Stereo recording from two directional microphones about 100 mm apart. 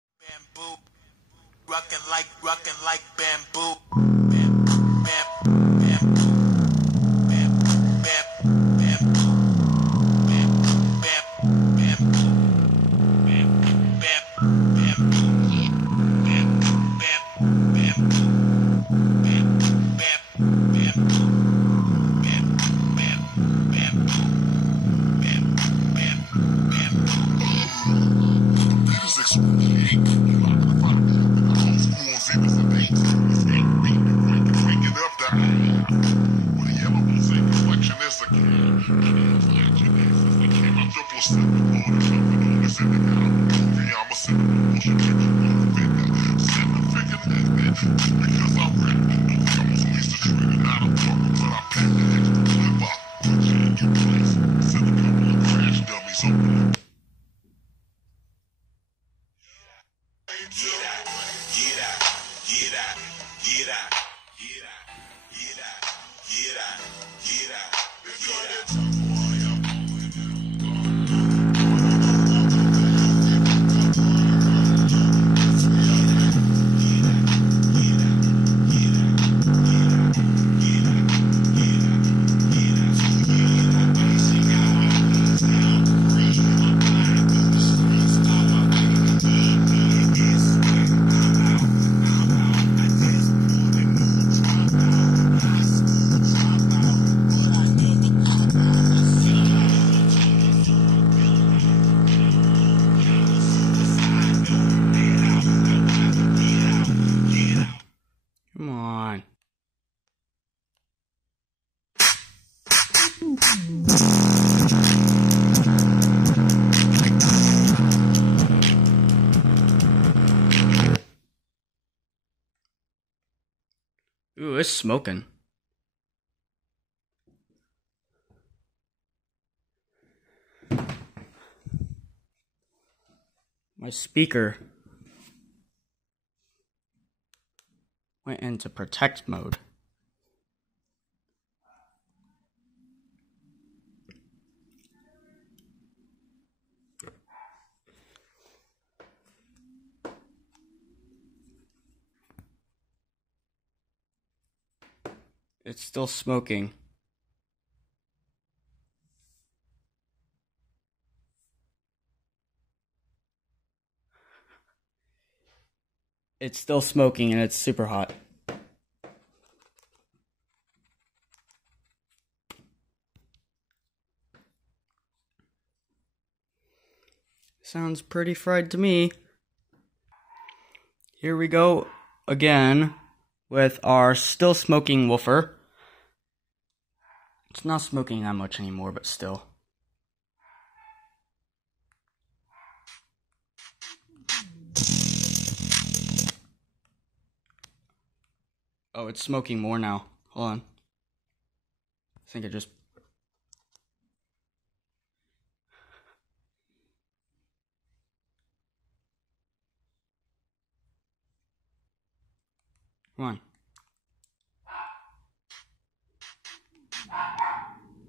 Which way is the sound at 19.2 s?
45° left (ahead or behind).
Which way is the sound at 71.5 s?
15° left (ahead or behind).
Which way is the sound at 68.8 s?
35° left (ahead or behind).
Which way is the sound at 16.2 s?
30° left (ahead or behind).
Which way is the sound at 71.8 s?
30° left (ahead or behind).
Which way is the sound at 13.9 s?
20° left (ahead or behind).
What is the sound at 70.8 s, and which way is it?
Music, 5° right (ahead or behind).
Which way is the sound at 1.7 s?
40° left (ahead or behind).